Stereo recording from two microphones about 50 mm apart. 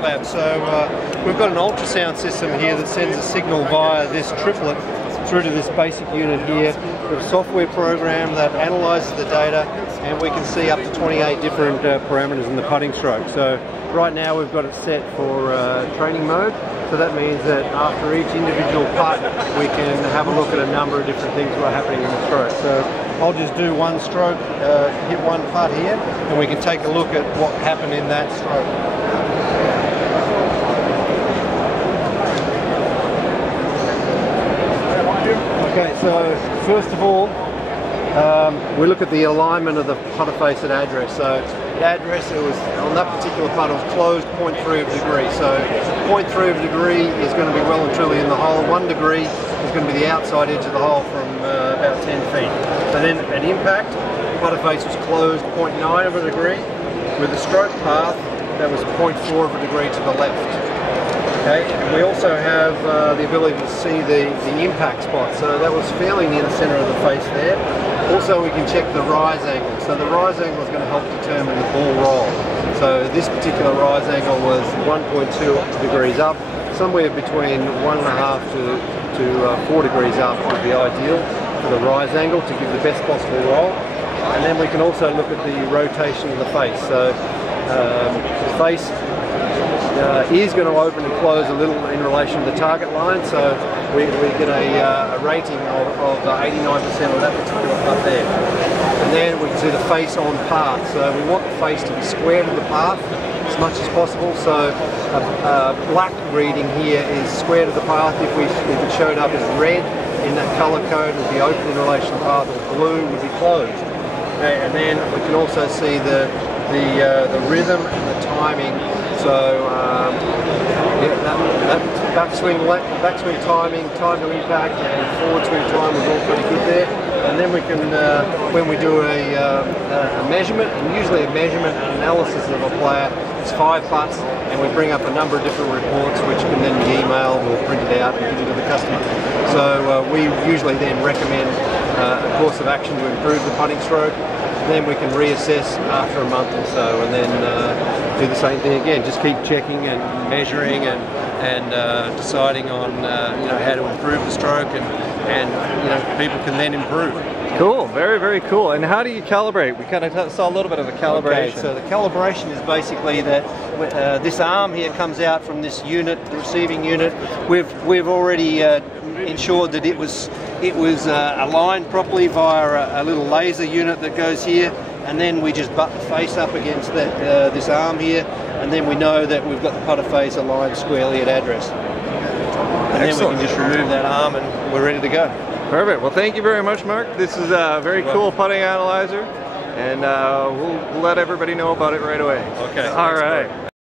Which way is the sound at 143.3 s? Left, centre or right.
Centre.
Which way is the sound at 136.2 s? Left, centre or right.
Centre.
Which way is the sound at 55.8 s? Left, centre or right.
Centre.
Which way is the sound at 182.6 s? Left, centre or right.
Centre.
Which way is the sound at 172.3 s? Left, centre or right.
Left.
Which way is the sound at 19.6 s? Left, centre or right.
Centre.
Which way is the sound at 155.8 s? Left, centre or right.
Centre.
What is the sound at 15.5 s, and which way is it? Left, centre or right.
Speech, left.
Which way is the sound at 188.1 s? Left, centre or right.
Centre.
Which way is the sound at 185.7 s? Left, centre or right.
Centre.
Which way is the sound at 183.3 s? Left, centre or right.
Centre.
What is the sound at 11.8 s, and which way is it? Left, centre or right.
Speech, left.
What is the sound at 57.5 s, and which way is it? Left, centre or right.
Speech, centre.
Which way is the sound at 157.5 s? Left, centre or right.
Right.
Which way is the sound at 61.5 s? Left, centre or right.
Centre.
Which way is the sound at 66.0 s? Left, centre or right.
Centre.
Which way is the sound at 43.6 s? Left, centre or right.
Centre.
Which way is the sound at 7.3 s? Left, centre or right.
Left.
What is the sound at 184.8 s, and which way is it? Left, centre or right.
Speech, left.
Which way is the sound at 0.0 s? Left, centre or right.
Centre.